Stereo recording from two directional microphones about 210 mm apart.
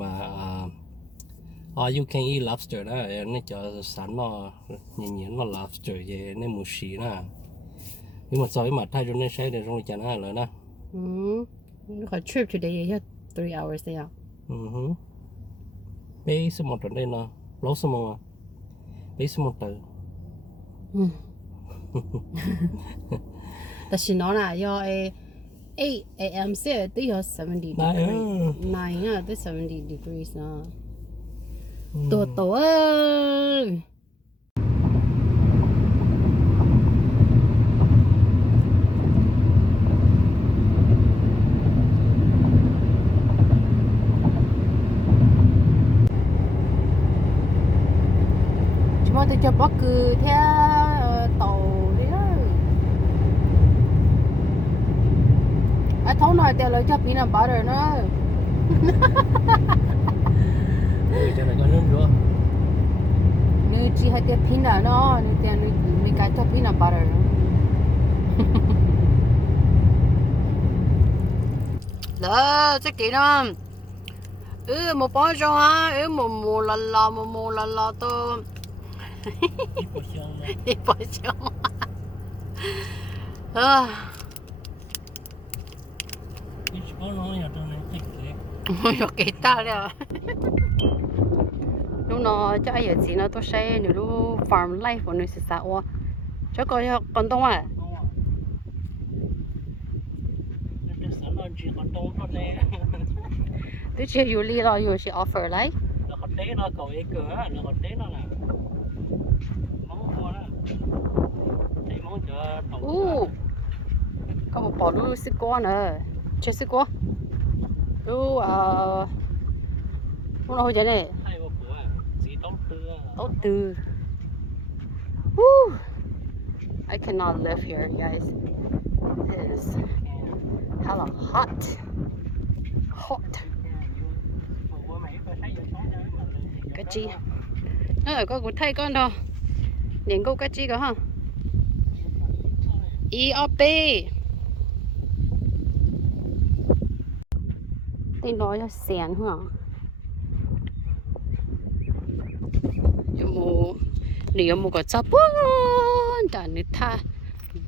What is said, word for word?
mà à you can eat lobster đó nên cho sẵn nó nhìn nhìn nó lobster về nên mua xì nè nhưng mà so với mặt thay cho nên sẽ để trong chả nó rồi nè ừ họ trip today you three hours there ừ hứ bé số một tuần đây nó lâu số một bé số một từ ừ但是nó là do eight a.m. sẽ tới giờ seventy degrees nine à tới seventy degrees nữa tổ tổ ơi chúng ta cho bác cứ theo tàu đi đó ai thấu nói theo lời cho peanut butter nữa người cho này cho nước nữa như chỉ hay theo peanut nó như theo như như cái cho peanut butter nữa đó chắc kỹ lắm ừ một bao nhiêu ha ừ một một lần là một một lần là tôi一包香啊！你吃包装要真的太贵。我要给大了。lúc nó cho ai ở gì nó tôi say nếu lúc farm life của nó sẽ sao à? Cho coi con đông à? Tôi chỉ yêu lý lo yêu chỉ offer lại. Nó còn té nó cầu cái cửa, nó còn té nó là. Ô, có một bò đu xích qua nữa, chơi xích qua, đu à, lúc nào hồi giờ này, tốt từ, woo, I cannot live here, guys. It is hella hot, hot. Cái chi, nó là có củ thay con đâu, liền câu cái chi cả ha. E O P tên nói là sén hả? Nếu mua nếu mua cái chắp bún đã nứt tha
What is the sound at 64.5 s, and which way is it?
Speech, 10° right (ahead or behind).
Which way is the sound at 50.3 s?
10° right (ahead or behind).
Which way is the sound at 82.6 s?
Centre (ahead or behind).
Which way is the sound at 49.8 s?
10° left (ahead or behind).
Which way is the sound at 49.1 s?
10° right (ahead or behind).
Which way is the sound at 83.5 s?
Centre (ahead or behind).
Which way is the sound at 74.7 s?
5° left (ahead or behind).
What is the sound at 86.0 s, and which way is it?
Keys jangling, 10° left (ahead or behind).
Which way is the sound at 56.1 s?
10° right (ahead or behind).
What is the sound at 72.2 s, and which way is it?
Speech, centre (ahead or behind).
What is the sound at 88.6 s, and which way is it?
Speech, 5° left (ahead or behind).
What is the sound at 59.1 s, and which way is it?
Speech, 10° right (ahead or behind).